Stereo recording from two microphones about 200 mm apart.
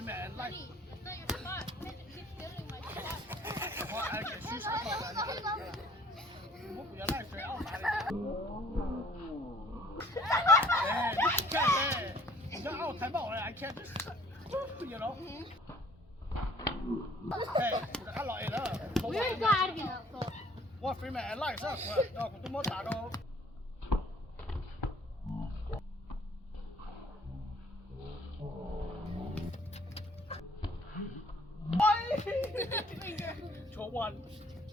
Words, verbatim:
Man, like. Daddy, that's not your spot. Keep stealing my spot. Well, I can shoot your spot. 我不要来水澳大的。哎，你看呗，你像澳台帽来 ，I can't just，you know. Hey, cái loại đó. We're guarding. What free man like sao? Đó cũng tôi muốn打đâu. Cho one.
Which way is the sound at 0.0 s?
10° right (ahead or behind).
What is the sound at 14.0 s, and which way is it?
Speech, 25° right (ahead or behind).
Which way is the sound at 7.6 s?
Centre (ahead or behind).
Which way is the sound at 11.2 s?
10° left (ahead or behind).